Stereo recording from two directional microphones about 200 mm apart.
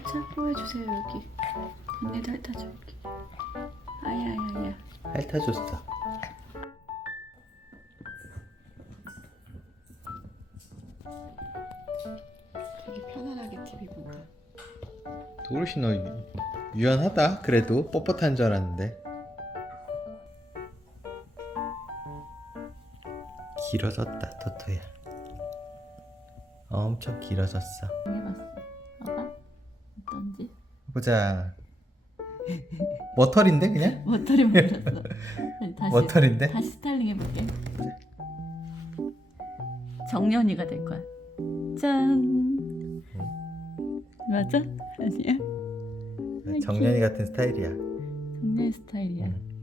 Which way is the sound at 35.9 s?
15° right (ahead or behind).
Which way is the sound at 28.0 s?
25° left (ahead or behind).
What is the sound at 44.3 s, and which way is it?
Speech, 40° left (ahead or behind).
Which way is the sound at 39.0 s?
5° left (ahead or behind).